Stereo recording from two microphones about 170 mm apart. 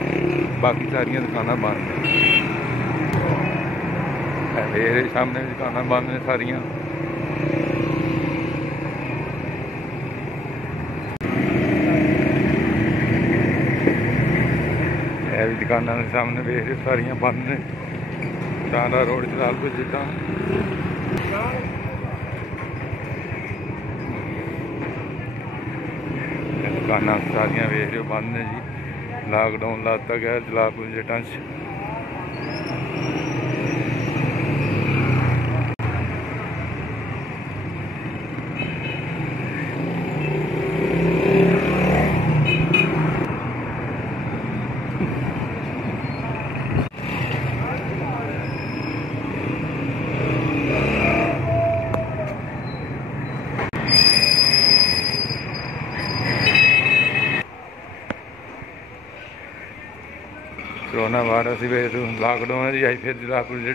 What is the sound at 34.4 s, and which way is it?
Vehicle, centre (ahead or behind).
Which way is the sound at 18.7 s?
50° left (ahead or behind).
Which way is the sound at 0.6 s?
10° left (ahead or behind).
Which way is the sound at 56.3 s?
Centre (ahead or behind).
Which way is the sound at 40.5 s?
Centre (ahead or behind).